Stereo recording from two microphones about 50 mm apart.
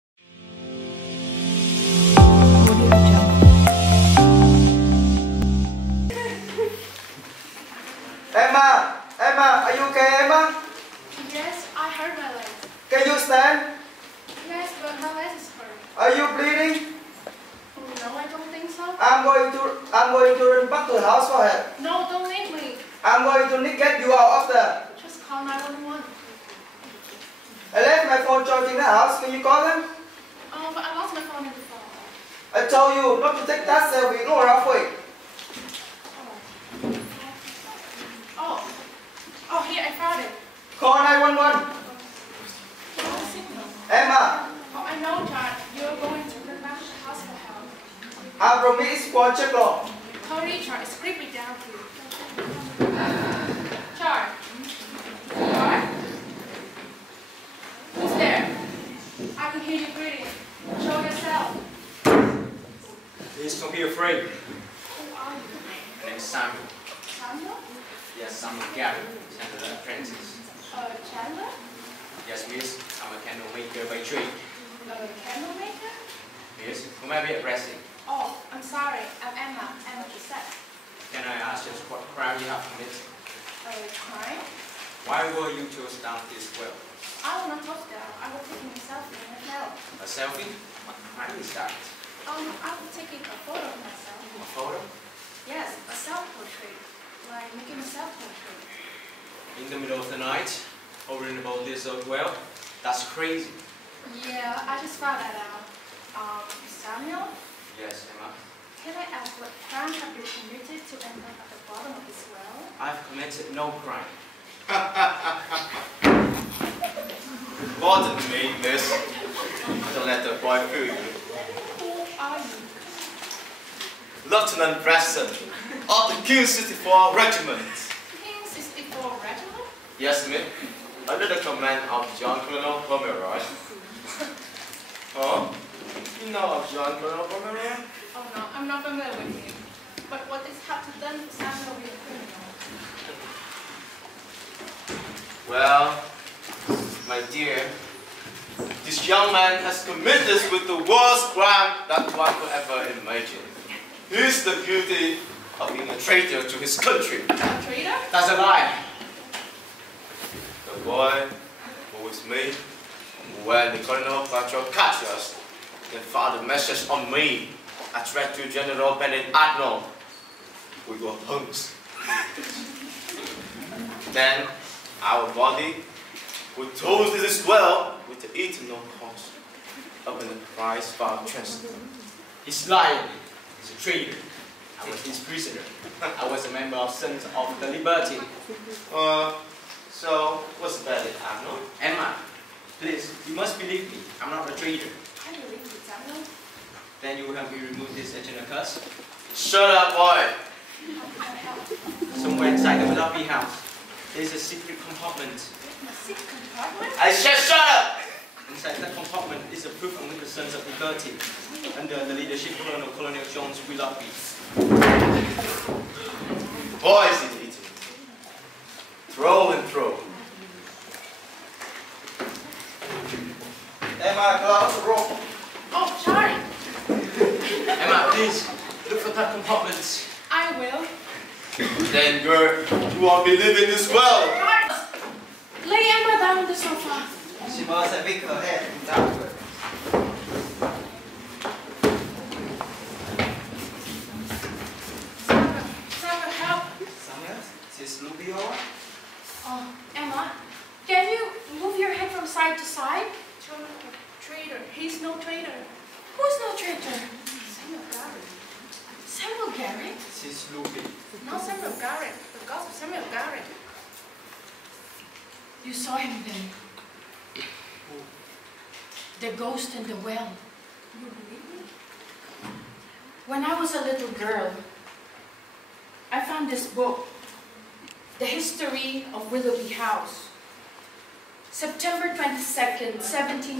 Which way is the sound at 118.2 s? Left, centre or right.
Centre.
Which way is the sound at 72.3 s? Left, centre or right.
Centre.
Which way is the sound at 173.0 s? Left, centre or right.
Centre.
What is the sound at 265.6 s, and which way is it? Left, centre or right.
Speech, centre.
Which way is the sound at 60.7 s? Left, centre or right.
Centre.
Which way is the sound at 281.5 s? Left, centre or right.
Centre.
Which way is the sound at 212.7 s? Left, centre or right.
Centre.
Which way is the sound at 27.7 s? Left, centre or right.
Centre.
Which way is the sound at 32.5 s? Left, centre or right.
Centre.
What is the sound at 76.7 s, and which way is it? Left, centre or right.
Speech, centre.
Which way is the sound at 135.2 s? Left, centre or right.
Centre.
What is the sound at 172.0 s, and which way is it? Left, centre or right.
Speech, centre.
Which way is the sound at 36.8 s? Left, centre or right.
Centre.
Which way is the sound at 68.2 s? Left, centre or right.
Centre.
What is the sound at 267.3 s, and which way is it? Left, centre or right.
Speech, right.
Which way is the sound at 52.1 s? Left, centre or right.
Centre.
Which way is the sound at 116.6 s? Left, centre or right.
Right.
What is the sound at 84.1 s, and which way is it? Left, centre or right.
A woman's voice, centre.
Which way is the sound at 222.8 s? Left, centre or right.
Centre.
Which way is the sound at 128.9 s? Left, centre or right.
Centre.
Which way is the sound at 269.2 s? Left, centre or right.
Centre.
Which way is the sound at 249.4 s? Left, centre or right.
Centre.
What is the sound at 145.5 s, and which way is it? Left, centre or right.
Speech, centre.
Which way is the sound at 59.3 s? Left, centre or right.
Centre.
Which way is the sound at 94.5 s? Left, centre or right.
Centre.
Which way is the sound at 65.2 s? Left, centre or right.
Centre.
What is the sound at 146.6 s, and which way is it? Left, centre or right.
Door, centre.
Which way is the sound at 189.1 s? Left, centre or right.
Centre.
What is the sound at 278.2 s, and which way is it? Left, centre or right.
Speech, centre.